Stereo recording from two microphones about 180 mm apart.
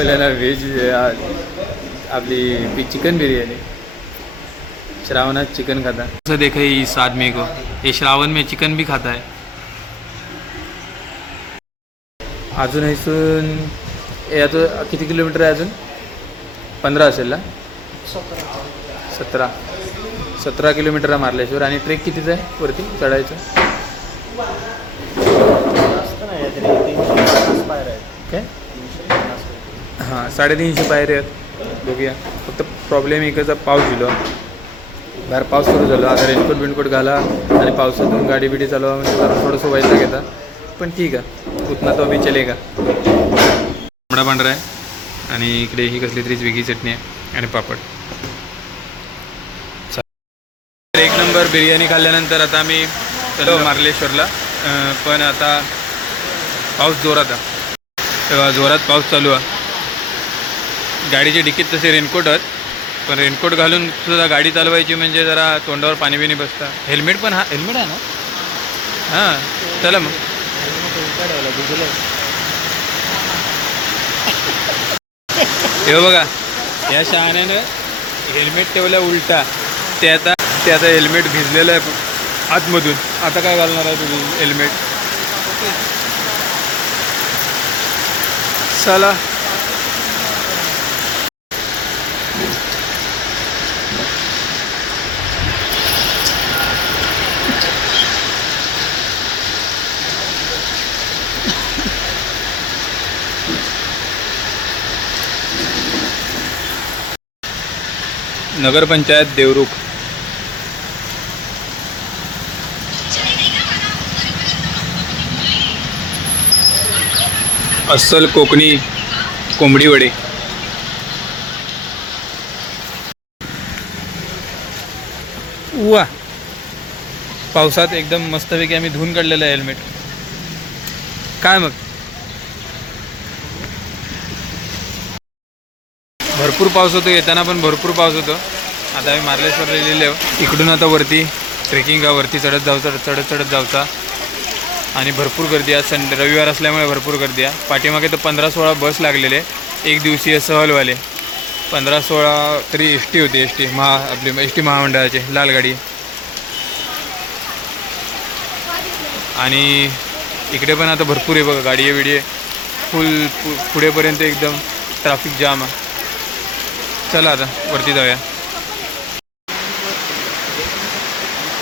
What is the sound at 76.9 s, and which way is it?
Speech, 20° left (ahead or behind).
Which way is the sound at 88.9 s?
Centre (ahead or behind).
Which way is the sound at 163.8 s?
Centre (ahead or behind).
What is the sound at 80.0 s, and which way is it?
Speech, centre (ahead or behind).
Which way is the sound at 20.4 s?
Centre (ahead or behind).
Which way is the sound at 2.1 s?
10° right (ahead or behind).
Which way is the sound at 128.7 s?
Centre (ahead or behind).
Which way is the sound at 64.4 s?
10° right (ahead or behind).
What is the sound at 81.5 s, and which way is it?
Speech, 15° right (ahead or behind).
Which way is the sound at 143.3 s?
5° right (ahead or behind).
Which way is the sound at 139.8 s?
Centre (ahead or behind).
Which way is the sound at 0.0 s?
5° right (ahead or behind).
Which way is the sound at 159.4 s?
5° right (ahead or behind).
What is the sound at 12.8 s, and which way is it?
A man's voice, 5° right (ahead or behind).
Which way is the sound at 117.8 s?
10° right (ahead or behind).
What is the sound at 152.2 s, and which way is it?
Speech, 20° right (ahead or behind).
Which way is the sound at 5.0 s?
10° right (ahead or behind).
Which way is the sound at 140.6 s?
15° right (ahead or behind).